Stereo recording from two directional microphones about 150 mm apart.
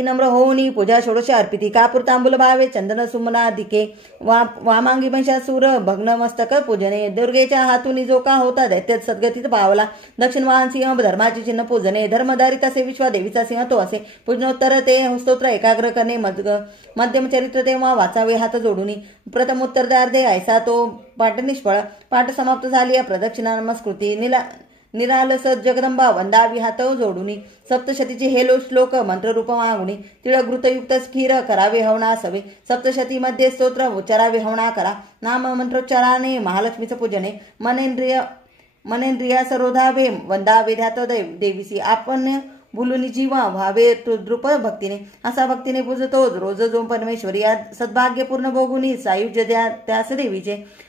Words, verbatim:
नम्र होऊनी पूजा षोडशे अर्पिती कापूर्तांबूल भावे चंदन सुमनाधिके वा वामांगी महिषासूर भग्न मस्तक पूजने दुर्गेच्या हातून जो का होता दैत्य सद्गतीत पावला दक्षिण वाहन सिंह धर्माचे चिन्ह पूजने धर्मधारी तसे विश्वा देवीचा सिंह तो असे पूजनोत्तर ते स्तोत्र एकाग्र करणे मध्यम चरित्र तेव्हा वाचावे हात जोडून प्रथम उत्तरार्धे ऐसा तो पाठ निष्फळ पाठ समाप्त झाली प्रदक्षिणा नमस्कृती निला निरालस जगदंबा वंदावी हात जोडुनी सप्तशतीचे हेलो श्लोक मंत्ररूप मागुनी तिळघृतयुक्त स्थिर करावे हवना सवे सप्तशती मध्ये स्तोत्र उच्चारावे हवना करा नाम मंत्रोच्चाराने महालक्ष्मीचे पूजने मनेंद्रिय मनेंद्रियास रोधावे वंदावे ध्यात देवीसी आपण बुलुनी जीवा व्हावे द्रुप भक्तीने असा भक्तीने पूजतो रोज जो परमेश्वरी सद्भाग्यपूर्ण भोगुनी सायुज्य त्यास देवीचे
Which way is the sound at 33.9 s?
30° right (ahead or behind).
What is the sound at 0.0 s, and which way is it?
Speech, 40° right (ahead or behind).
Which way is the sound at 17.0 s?
35° right (ahead or behind).